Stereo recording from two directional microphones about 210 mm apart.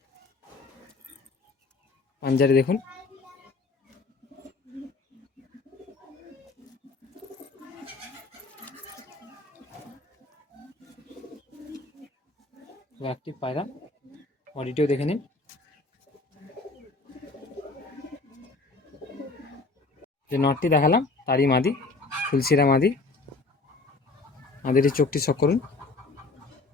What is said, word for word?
পাঞ্জারে দেখুন, একটি পায়রা, বডিটিও দেখে নিন। যে নটটি দেখালাম তারই মাদি, ফুলশিরা মাদি। মাদিটির চোখটি শক করুন।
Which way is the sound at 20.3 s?
45° left (ahead or behind).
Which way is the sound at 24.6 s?
40° left (ahead or behind).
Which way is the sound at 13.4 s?
25° left (ahead or behind).